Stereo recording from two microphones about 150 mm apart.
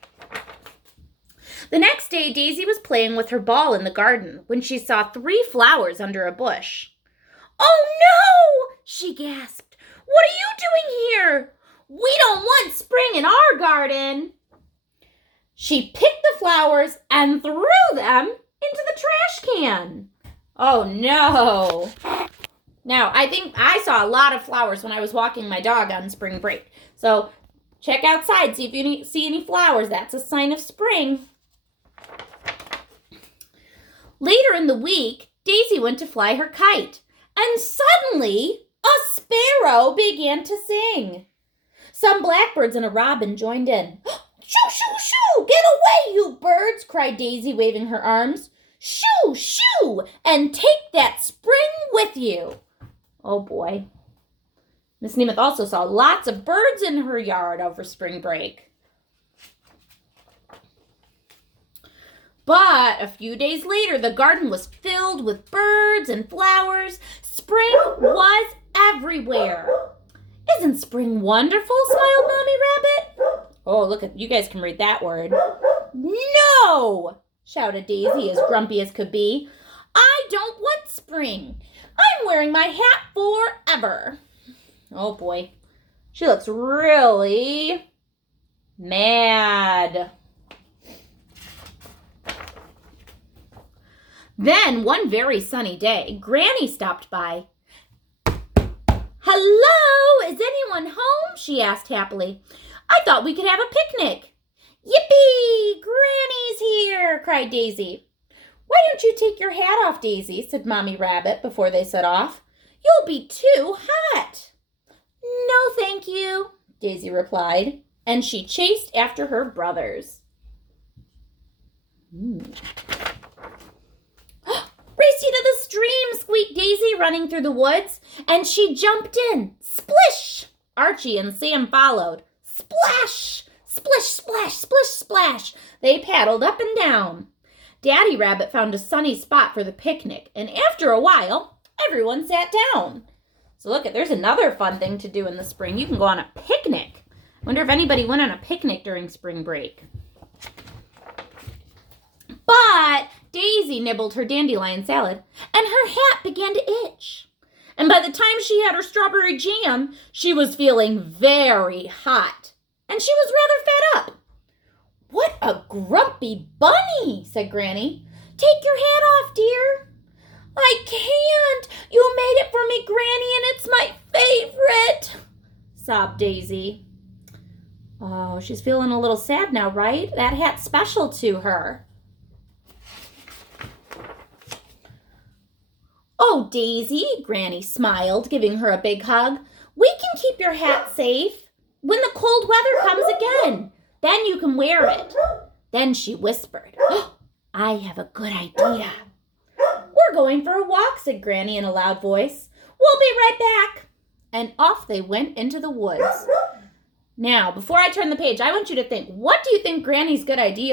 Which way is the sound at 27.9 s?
35° right (ahead or behind).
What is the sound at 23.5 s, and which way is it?
Speech, 20° right (ahead or behind).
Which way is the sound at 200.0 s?
45° right (ahead or behind).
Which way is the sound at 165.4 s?
30° right (ahead or behind).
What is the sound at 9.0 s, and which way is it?
A woman's voice, 30° right (ahead or behind).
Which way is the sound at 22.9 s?
30° right (ahead or behind).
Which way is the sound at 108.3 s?
30° right (ahead or behind).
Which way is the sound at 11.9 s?
25° right (ahead or behind).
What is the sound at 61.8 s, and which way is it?
A woman's voice, 35° right (ahead or behind).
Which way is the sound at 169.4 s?
25° right (ahead or behind).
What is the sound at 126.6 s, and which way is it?
A woman's voice, 35° right (ahead or behind).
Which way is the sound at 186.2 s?
35° right (ahead or behind).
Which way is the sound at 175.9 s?
50° right (ahead or behind).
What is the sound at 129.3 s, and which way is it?
A woman's voice, 30° right (ahead or behind).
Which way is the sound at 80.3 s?
40° right (ahead or behind).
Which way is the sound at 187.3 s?
50° right (ahead or behind).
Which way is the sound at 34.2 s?
35° right (ahead or behind).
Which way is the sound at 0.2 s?
5° left (ahead or behind).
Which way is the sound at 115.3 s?
35° right (ahead or behind).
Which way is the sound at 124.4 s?
35° right (ahead or behind).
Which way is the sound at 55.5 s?
25° right (ahead or behind).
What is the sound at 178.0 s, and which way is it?
Speech, 45° right (ahead or behind).